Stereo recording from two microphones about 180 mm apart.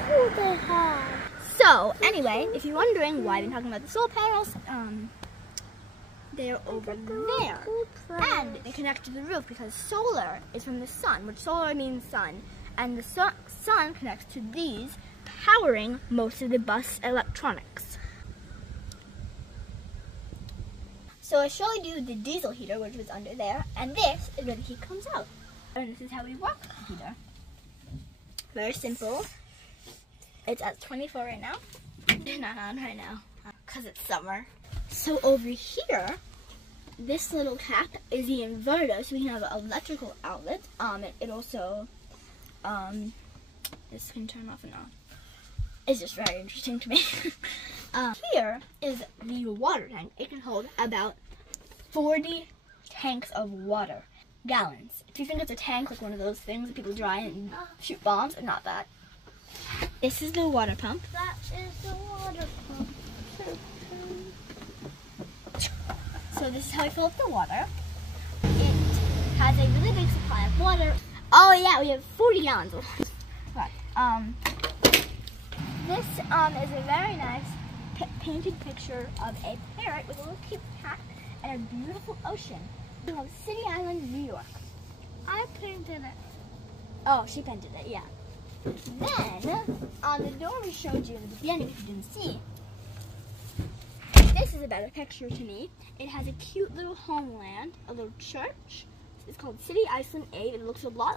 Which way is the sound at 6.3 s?
50° right (ahead or behind).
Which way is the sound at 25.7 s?
20° left (ahead or behind).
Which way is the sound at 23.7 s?
Centre (ahead or behind).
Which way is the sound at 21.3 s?
Centre (ahead or behind).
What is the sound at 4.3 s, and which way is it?
Speech, 45° right (ahead or behind).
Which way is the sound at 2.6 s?
10° right (ahead or behind).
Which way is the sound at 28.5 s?
25° right (ahead or behind).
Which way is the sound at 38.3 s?
40° left (ahead or behind).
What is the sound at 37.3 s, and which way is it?
A woman's voice, 50° left (ahead or behind).